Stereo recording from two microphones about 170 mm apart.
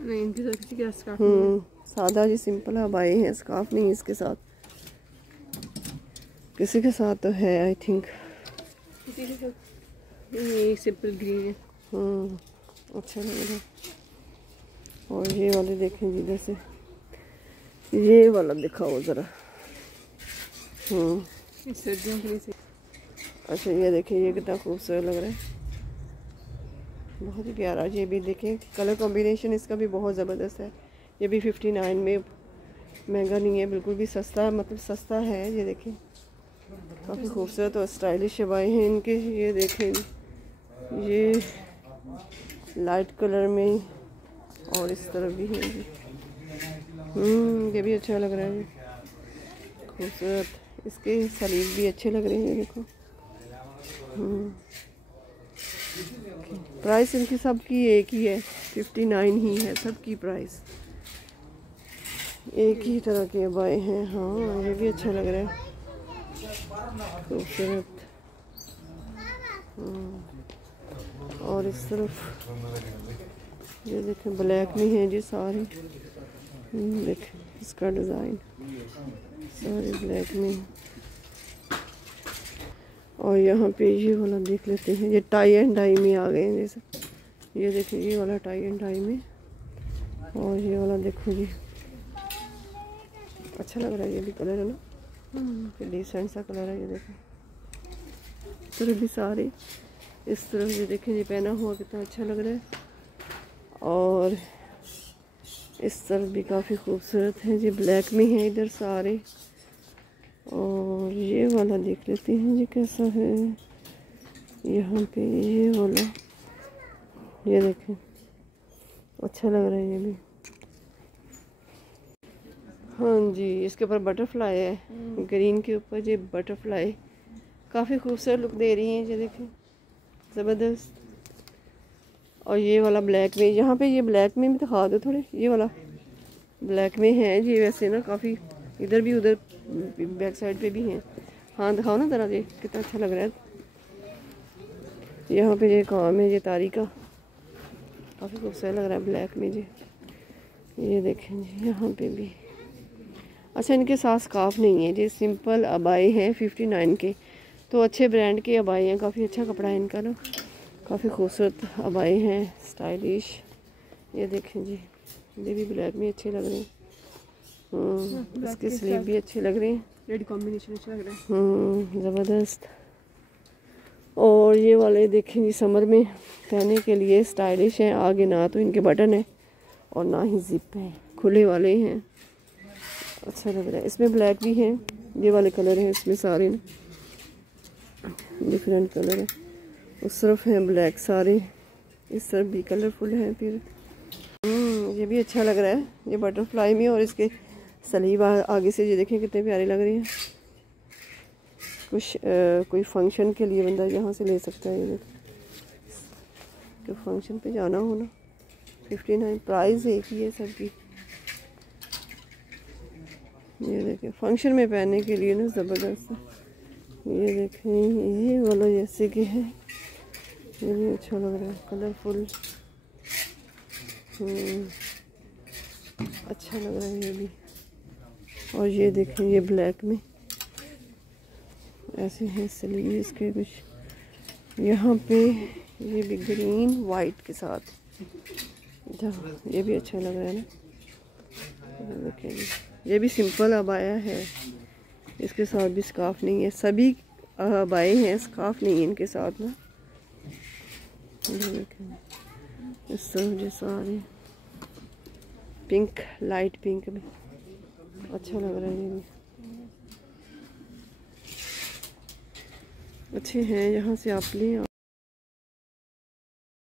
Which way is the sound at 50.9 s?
Centre (ahead or behind).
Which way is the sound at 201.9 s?
5° right (ahead or behind).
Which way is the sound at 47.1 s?
5° left (ahead or behind).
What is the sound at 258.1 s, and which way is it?
Speech, 5° left (ahead or behind).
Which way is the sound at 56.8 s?
Centre (ahead or behind).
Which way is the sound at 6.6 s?
Centre (ahead or behind).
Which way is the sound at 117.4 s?
5° right (ahead or behind).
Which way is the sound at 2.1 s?
15° right (ahead or behind).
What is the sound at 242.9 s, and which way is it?
Speech, centre (ahead or behind).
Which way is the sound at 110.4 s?
5° left (ahead or behind).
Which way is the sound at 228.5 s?
Centre (ahead or behind).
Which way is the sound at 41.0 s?
Centre (ahead or behind).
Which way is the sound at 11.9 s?
Centre (ahead or behind).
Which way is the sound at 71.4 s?
Centre (ahead or behind).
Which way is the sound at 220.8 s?
Centre (ahead or behind).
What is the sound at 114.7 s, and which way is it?
Speech, centre (ahead or behind).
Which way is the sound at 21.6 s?
20° right (ahead or behind).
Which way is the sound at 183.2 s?
15° right (ahead or behind).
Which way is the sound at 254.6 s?
20° left (ahead or behind).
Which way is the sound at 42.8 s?
5° right (ahead or behind).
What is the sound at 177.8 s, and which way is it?
Speech, centre (ahead or behind).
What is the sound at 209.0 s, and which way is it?
Speech, 5° right (ahead or behind).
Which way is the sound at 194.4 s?
5° left (ahead or behind).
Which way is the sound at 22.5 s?
15° right (ahead or behind).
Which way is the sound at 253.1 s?
5° right (ahead or behind).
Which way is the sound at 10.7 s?
75° left (ahead or behind).